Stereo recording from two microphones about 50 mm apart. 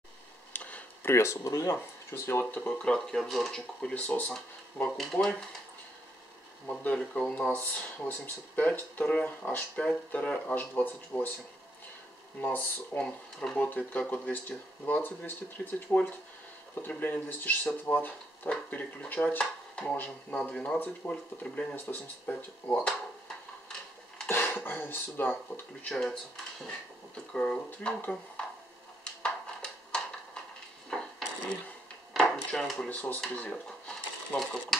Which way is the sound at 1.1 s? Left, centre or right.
Left.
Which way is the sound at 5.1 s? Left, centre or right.
Centre.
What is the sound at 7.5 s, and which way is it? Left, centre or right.
Speech, left.